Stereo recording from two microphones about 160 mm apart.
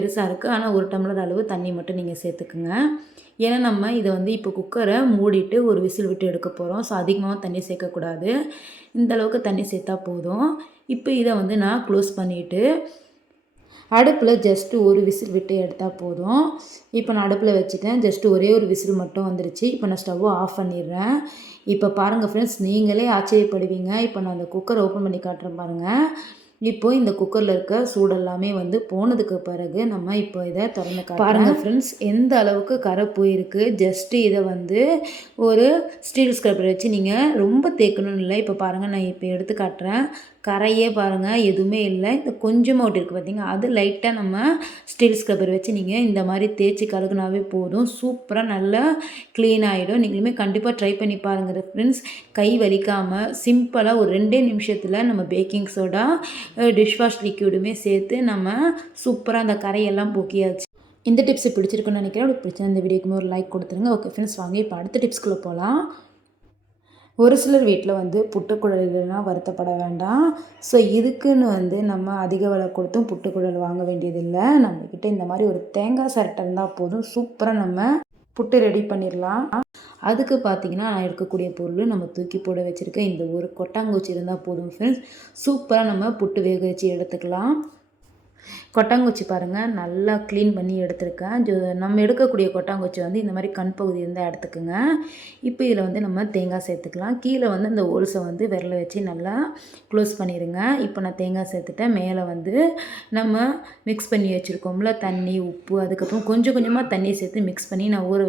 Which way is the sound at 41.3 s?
40° left (ahead or behind).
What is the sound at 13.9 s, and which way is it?
A woman's voice, 25° right (ahead or behind).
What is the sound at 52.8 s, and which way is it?
A woman's voice, 15° right (ahead or behind).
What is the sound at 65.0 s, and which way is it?
A woman's voice, 25° right (ahead or behind).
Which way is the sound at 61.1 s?
25° right (ahead or behind).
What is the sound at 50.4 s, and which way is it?
A woman's voice, 15° right (ahead or behind).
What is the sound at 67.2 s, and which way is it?
A woman's voice, 25° right (ahead or behind).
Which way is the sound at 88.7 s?
15° right (ahead or behind).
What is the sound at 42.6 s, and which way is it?
Speech, 10° right (ahead or behind).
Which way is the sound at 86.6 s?
20° right (ahead or behind).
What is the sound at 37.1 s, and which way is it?
Speech, 15° right (ahead or behind).